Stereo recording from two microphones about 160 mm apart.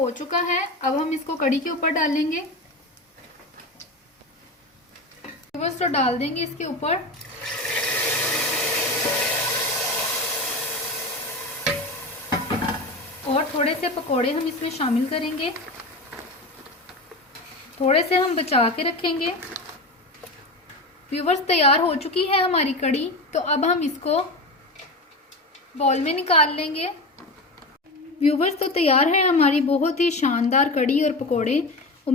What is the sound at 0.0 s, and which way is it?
A woman's voice, 50° left (ahead or behind).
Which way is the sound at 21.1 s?
40° left (ahead or behind).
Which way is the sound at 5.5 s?
45° left (ahead or behind).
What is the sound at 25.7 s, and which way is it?
A woman's voice, 45° left (ahead or behind).